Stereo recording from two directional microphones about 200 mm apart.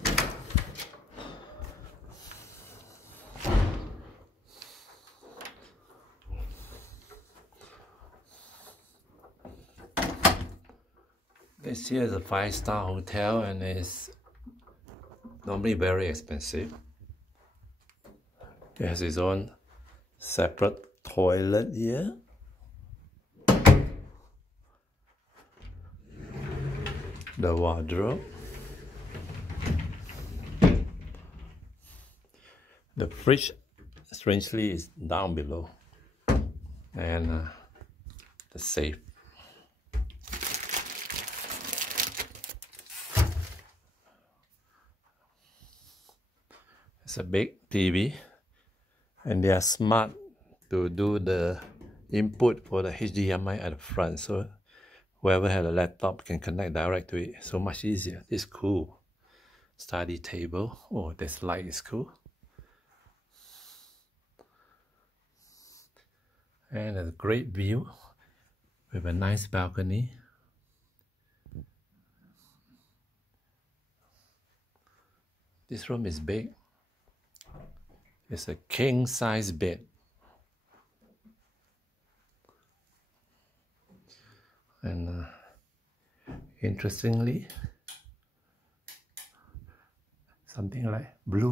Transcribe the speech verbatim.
This here is a five-star hotel and it's normally very expensive. It has its own separate toilet here. The wardrobe. The fridge, strangely, is down below. And uh, the safe. It's a big T V. And they are smart to do the input for the H D M I at the front. So whoever had a laptop can connect direct to it. So much easier. It's cool. Study table. Oh, this light is cool. And a great view with a nice balcony. This room is big. It's a king size bed. And uh, interestingly, something like blue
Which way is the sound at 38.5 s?
5° left (ahead or behind).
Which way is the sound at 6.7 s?
15° left (ahead or behind).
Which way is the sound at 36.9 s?
15° left (ahead or behind).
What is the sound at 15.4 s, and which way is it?
Speech, centre (ahead or behind).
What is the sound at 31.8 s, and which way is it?
Snort, 5° left (ahead or behind).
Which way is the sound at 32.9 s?
30° left (ahead or behind).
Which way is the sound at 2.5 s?
15° left (ahead or behind).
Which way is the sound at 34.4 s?
15° left (ahead or behind).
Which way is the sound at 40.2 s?
40° right (ahead or behind).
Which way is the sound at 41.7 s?
40° right (ahead or behind).